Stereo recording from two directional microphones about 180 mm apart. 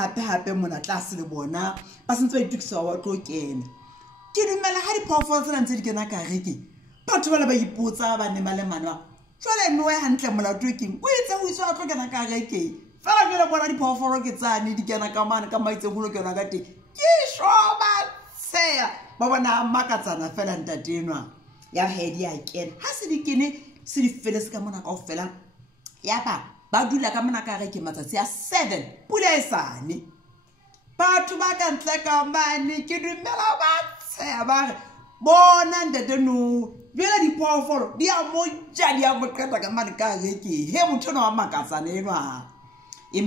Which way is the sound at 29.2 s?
45° right (ahead or behind).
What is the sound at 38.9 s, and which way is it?
Speech, 45° right (ahead or behind).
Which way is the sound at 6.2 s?
50° right (ahead or behind).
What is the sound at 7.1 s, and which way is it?
Speech, 20° right (ahead or behind).